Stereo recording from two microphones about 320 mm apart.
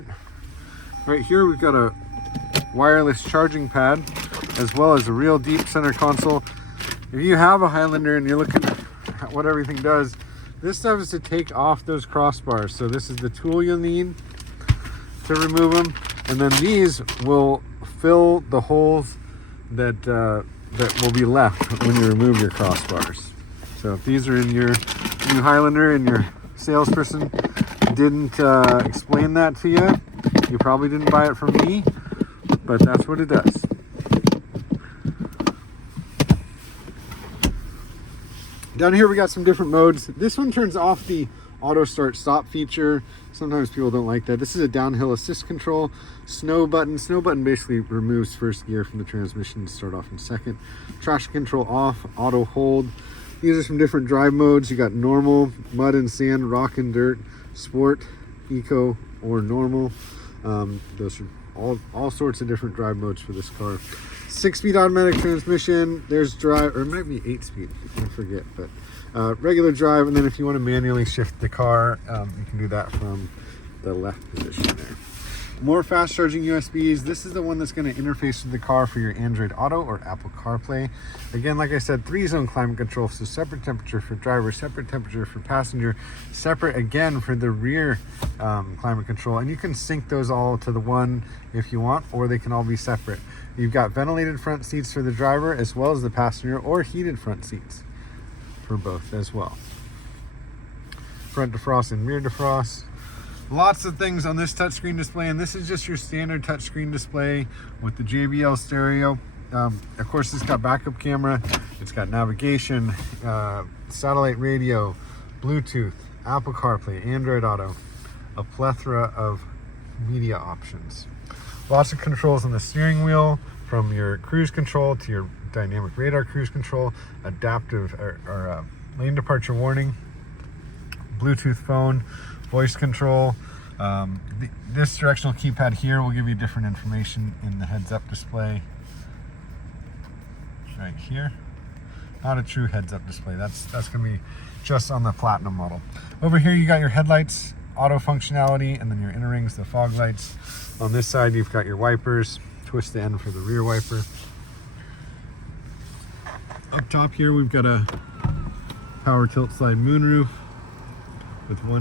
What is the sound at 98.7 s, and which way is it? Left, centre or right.
Speech, centre.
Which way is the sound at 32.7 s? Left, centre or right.
Centre.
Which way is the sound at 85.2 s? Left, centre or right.
Centre.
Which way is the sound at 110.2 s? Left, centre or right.
Centre.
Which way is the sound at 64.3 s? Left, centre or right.
Centre.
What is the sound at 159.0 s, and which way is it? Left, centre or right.
Speech, left.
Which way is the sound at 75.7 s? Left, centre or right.
Centre.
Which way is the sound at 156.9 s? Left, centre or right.
Centre.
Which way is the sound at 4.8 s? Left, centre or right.
Centre.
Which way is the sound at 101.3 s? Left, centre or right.
Centre.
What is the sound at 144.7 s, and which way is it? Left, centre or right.
Speech, centre.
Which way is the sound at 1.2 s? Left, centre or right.
Centre.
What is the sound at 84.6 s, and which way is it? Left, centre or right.
Speech, left.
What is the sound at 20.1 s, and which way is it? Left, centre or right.
Speech, centre.